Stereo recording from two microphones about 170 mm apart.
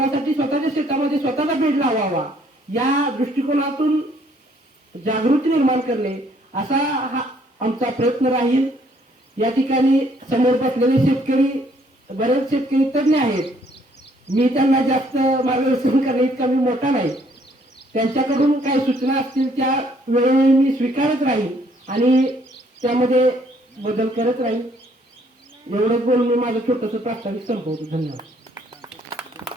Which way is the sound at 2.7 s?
45° right (ahead or behind).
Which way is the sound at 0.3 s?
45° right (ahead or behind).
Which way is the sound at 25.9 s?
45° right (ahead or behind).